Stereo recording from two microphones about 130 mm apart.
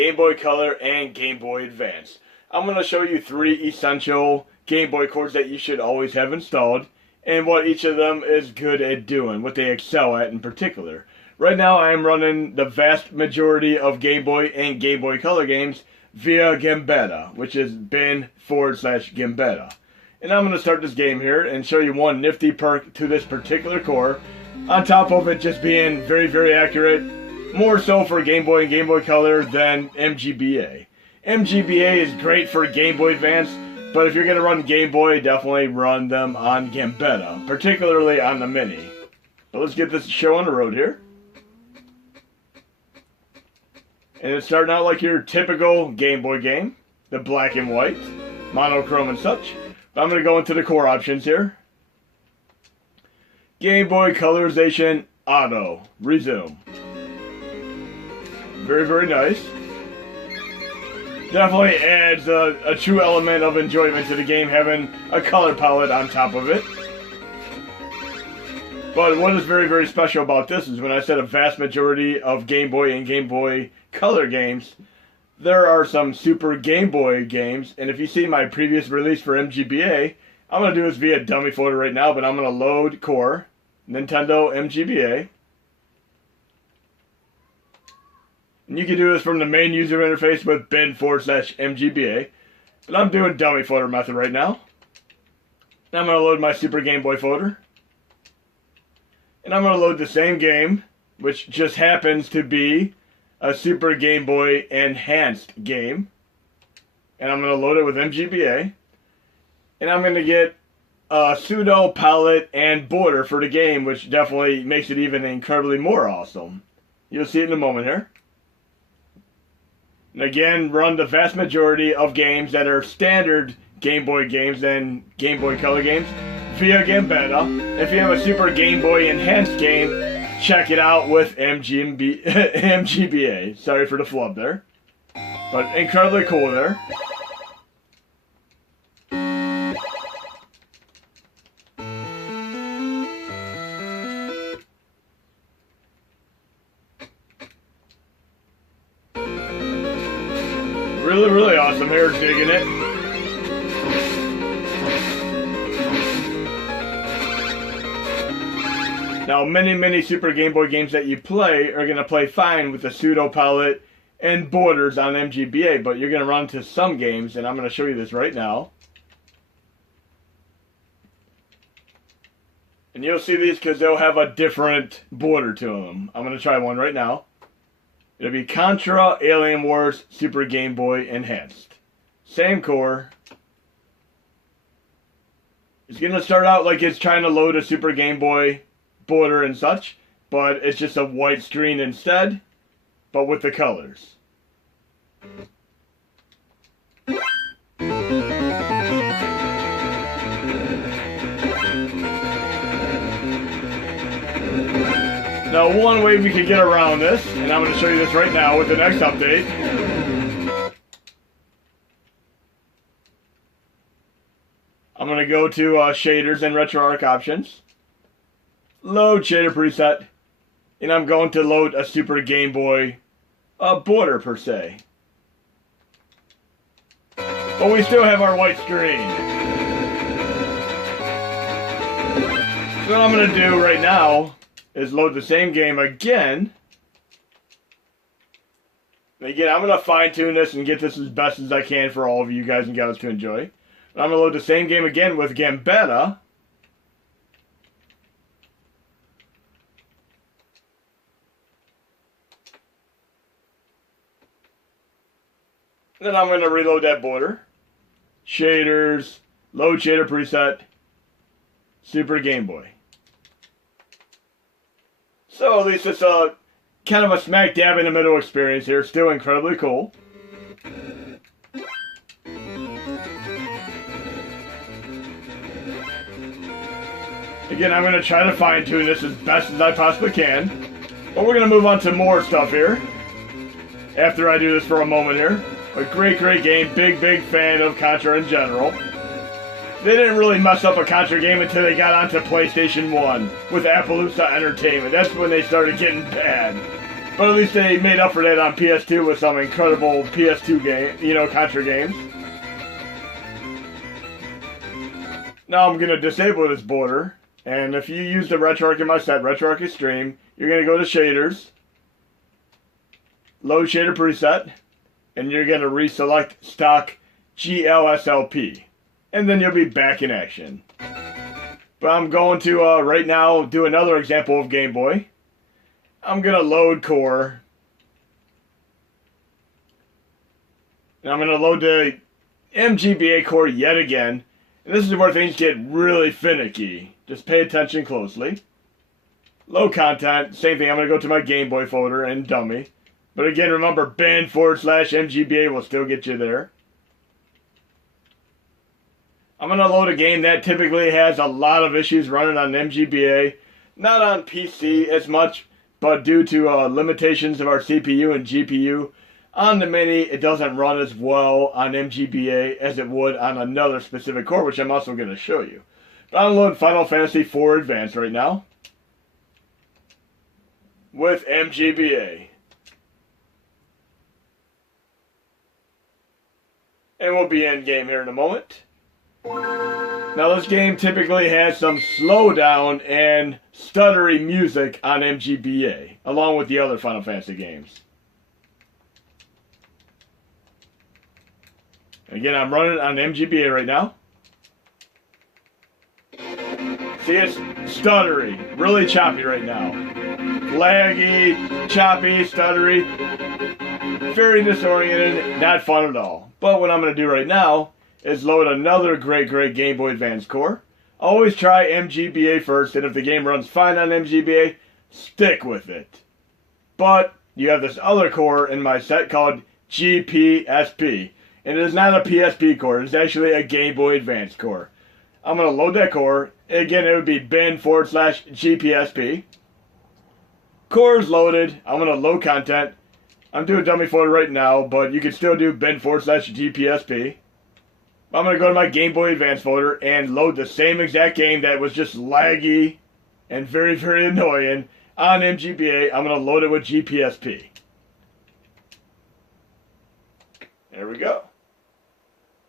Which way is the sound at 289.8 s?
55° left (ahead or behind).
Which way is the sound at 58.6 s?
55° left (ahead or behind).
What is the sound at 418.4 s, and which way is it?
Speech, 55° left (ahead or behind).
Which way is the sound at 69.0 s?
50° left (ahead or behind).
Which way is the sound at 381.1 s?
45° left (ahead or behind).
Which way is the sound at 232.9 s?
60° left (ahead or behind).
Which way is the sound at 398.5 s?
50° left (ahead or behind).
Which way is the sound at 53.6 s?
55° left (ahead or behind).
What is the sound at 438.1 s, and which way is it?
A man's voice, 55° left (ahead or behind).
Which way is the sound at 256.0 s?
55° left (ahead or behind).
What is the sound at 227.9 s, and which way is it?
Speech, 50° left (ahead or behind).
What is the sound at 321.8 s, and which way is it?
Speech, 55° left (ahead or behind).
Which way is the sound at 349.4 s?
60° left (ahead or behind).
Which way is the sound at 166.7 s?
55° left (ahead or behind).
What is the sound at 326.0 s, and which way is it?
Speech, 60° left (ahead or behind).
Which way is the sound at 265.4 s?
55° left (ahead or behind).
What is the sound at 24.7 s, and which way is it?
Speech, 45° left (ahead or behind).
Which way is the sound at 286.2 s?
50° left (ahead or behind).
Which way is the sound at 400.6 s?
50° left (ahead or behind).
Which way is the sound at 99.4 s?
55° left (ahead or behind).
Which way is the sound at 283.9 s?
55° left (ahead or behind).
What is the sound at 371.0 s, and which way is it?
A man's voice, 55° left (ahead or behind).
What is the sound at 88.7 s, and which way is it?
Speech, 55° left (ahead or behind).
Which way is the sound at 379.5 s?
35° left (ahead or behind).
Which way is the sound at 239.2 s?
55° left (ahead or behind).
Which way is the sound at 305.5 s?
55° left (ahead or behind).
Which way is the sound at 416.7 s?
55° left (ahead or behind).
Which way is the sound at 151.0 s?
55° left (ahead or behind).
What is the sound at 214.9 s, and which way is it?
Speech, 55° left (ahead or behind).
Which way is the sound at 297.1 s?
50° left (ahead or behind).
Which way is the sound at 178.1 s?
55° left (ahead or behind).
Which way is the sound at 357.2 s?
50° left (ahead or behind).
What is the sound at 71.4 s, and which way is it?
Speech, 55° left (ahead or behind).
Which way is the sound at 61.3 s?
50° left (ahead or behind).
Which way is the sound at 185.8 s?
60° left (ahead or behind).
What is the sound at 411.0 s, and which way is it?
Speech, 50° left (ahead or behind).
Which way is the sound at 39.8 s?
50° left (ahead or behind).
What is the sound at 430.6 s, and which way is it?
A man's voice, 55° left (ahead or behind).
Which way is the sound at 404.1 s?
55° left (ahead or behind).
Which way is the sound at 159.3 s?
50° left (ahead or behind).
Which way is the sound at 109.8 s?
50° left (ahead or behind).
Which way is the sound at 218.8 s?
60° left (ahead or behind).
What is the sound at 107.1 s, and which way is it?
Speech, 55° left (ahead or behind).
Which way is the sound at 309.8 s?
50° left (ahead or behind).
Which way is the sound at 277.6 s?
55° left (ahead or behind).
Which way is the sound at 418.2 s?
40° left (ahead or behind).